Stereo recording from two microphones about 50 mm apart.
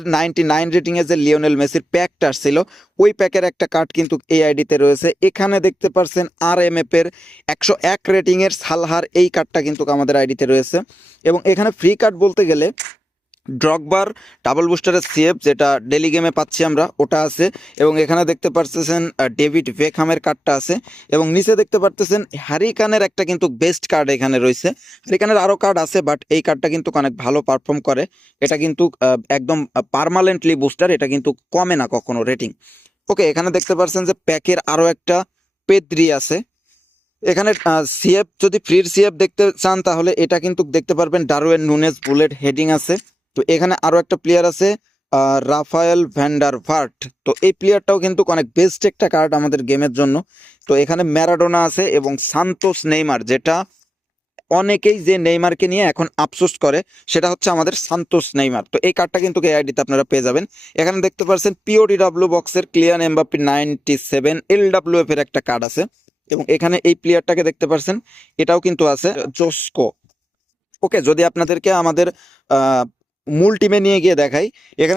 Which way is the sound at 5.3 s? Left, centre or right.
Left.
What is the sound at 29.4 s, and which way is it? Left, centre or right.
Speech, left.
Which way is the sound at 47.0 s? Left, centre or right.
Left.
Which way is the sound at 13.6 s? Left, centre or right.
Left.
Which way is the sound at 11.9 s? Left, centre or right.
Left.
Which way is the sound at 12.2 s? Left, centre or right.
Left.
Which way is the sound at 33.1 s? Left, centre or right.
Centre.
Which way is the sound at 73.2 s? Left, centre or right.
Left.